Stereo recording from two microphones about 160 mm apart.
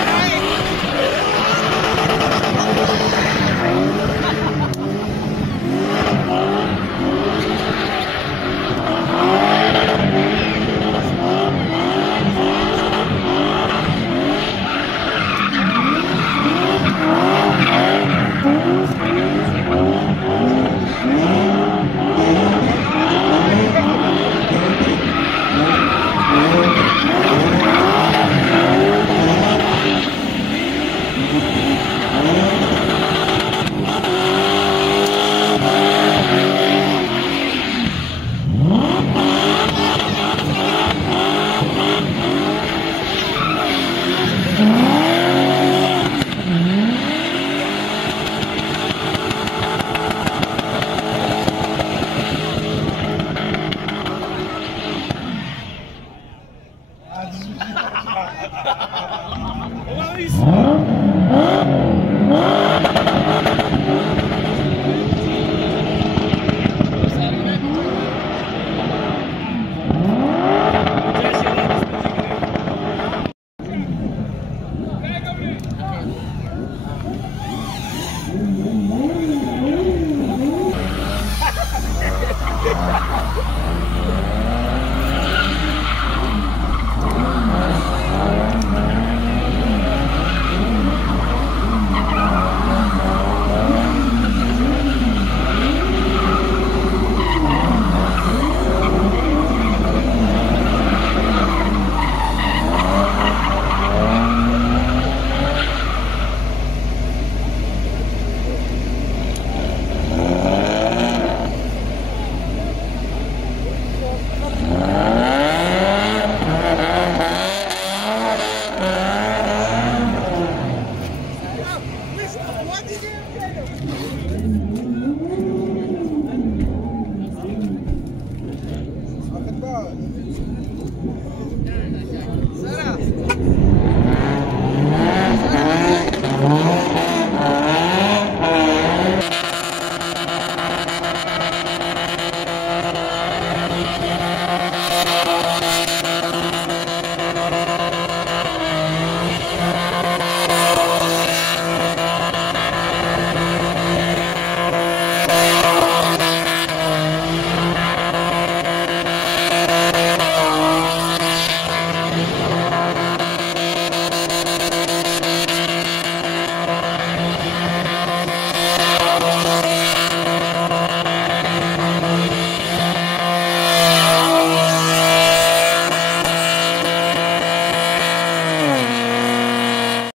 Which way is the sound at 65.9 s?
5° right (ahead or behind).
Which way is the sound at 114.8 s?
5° left (ahead or behind).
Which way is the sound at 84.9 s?
Centre (ahead or behind).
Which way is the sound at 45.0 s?
5° right (ahead or behind).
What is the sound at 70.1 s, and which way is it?
Vehicle, centre (ahead or behind).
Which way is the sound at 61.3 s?
5° right (ahead or behind).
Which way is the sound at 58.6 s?
90° right.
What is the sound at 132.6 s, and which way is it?
Vehicle, 90° right.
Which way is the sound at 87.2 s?
Centre (ahead or behind).